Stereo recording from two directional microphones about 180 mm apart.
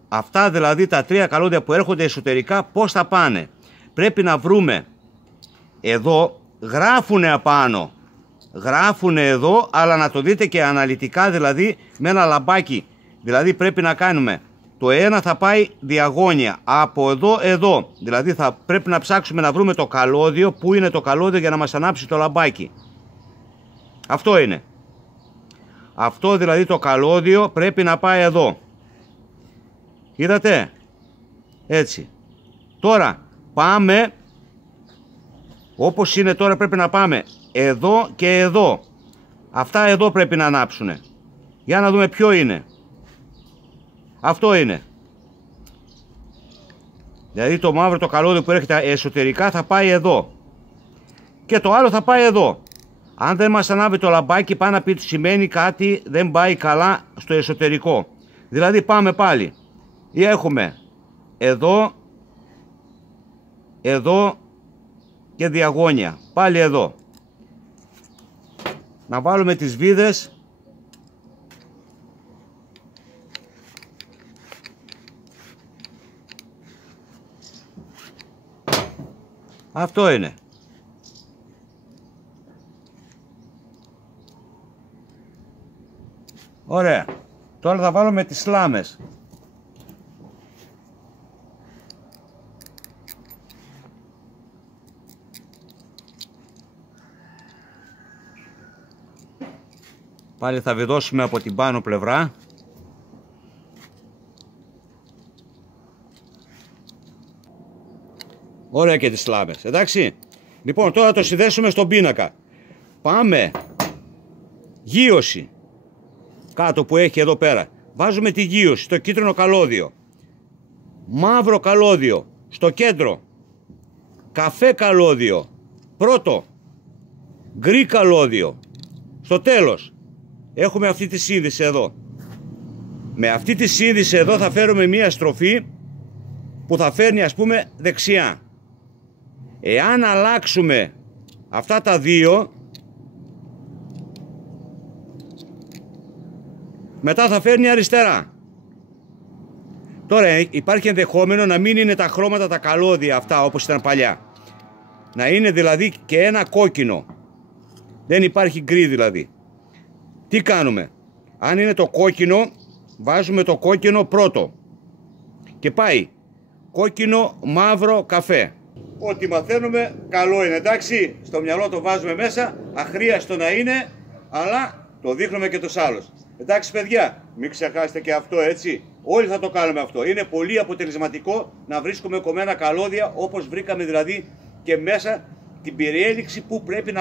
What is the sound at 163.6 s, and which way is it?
Speech, 50° right (ahead or behind).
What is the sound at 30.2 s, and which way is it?
Speech, 5° right (ahead or behind).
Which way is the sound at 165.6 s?
45° right (ahead or behind).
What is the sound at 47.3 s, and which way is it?
Speech, 5° right (ahead or behind).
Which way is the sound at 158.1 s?
45° right (ahead or behind).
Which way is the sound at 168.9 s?
Centre (ahead or behind).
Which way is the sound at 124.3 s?
45° right (ahead or behind).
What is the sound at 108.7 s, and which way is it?
Speech, 40° right (ahead or behind).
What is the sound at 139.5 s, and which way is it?
Speech, 50° right (ahead or behind).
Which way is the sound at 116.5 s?
40° right (ahead or behind).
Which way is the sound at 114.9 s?
45° right (ahead or behind).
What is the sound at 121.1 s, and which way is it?
Speech, 45° right (ahead or behind).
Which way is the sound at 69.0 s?
10° right (ahead or behind).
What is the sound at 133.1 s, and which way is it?
Speech, 45° right (ahead or behind).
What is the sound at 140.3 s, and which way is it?
A man's voice, 45° right (ahead or behind).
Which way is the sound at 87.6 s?
10° right (ahead or behind).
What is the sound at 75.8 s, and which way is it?
Typing, 5° right (ahead or behind).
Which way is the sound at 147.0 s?
50° right (ahead or behind).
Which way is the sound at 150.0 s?
45° right (ahead or behind).